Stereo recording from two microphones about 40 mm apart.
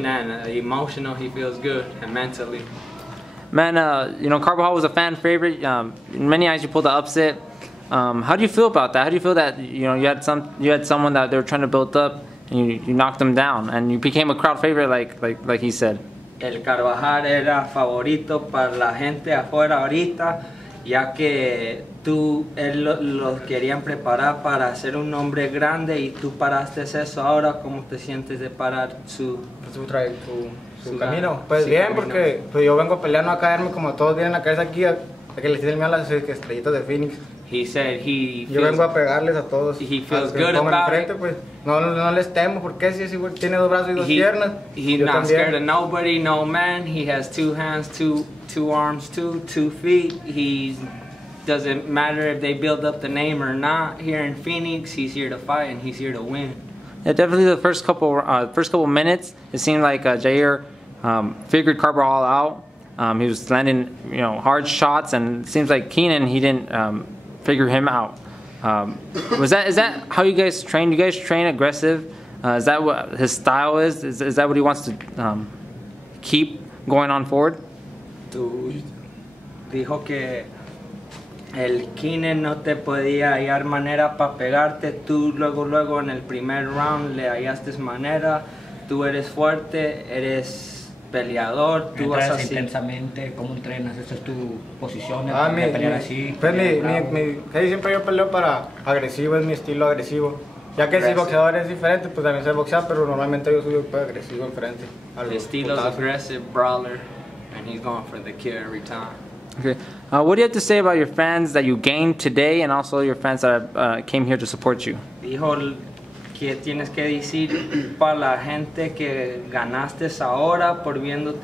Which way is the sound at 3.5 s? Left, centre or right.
Centre.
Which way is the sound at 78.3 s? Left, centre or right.
Centre.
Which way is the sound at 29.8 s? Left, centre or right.
Centre.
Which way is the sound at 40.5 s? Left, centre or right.
Centre.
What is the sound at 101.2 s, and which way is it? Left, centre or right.
A man's voice, centre.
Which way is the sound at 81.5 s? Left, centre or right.
Centre.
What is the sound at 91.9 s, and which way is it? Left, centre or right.
A man's voice, centre.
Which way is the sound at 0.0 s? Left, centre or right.
Centre.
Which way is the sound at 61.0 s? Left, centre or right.
Centre.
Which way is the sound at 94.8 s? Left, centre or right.
Centre.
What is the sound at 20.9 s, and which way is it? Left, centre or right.
A man's voice, centre.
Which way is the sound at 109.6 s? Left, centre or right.
Centre.